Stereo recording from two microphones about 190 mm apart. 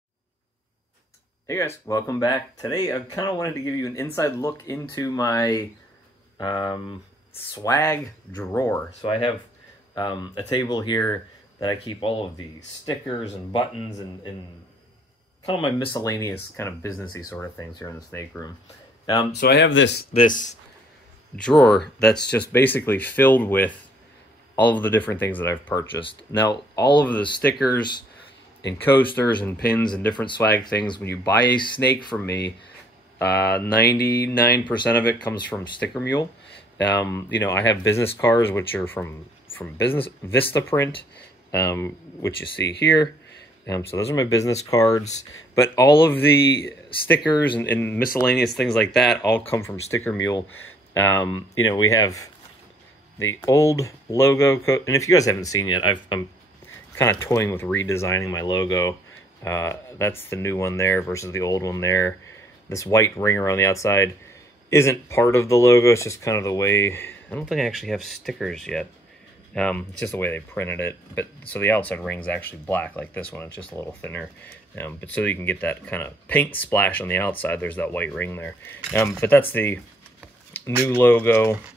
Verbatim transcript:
Hey guys, welcome back. Today I kind of wanted to give you an inside look into my um, swag drawer. So I have um, a table here that I keep all of the stickers and buttons and, and kind of my miscellaneous kind of businessy sort of things here in the snake room. Um, so I have this, this drawer that's just basically filled with all of the different things that I've purchased. Now, all of the stickers and coasters and pins and different swag things, when you buy a snake from me, uh, ninety-nine percent of it comes from Sticker Mule. Um, you know, I have business cards, which are from, from business Vistaprint, um, which you see here. Um, so those are my business cards. But all of the stickers and, and miscellaneous things like that all come from Sticker Mule. Um, you know, we have the old logo, co and if you guys haven't seen yet, I've, I'm kind of toying with redesigning my logo. Uh, that's the new one there versus the old one there. This white ring around the outside isn't part of the logo. It's just kind of the way, I don't think I actually have stickers yet. Um, it's just the way they printed it. But so the outside ring's actually black like this one. It's just a little thinner. Um, but so you can get that kind of paint splash on the outside, there's that white ring there. Um, but that's the new logo.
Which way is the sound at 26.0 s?
25° left (ahead or behind).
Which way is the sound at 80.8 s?
10° left (ahead or behind).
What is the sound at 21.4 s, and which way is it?
Speech, 5° left (ahead or behind).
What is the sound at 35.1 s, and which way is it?
Speech, 25° left (ahead or behind).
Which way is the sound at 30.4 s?
10° left (ahead or behind).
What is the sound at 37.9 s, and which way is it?
Speech, 15° left (ahead or behind).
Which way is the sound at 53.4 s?
15° left (ahead or behind).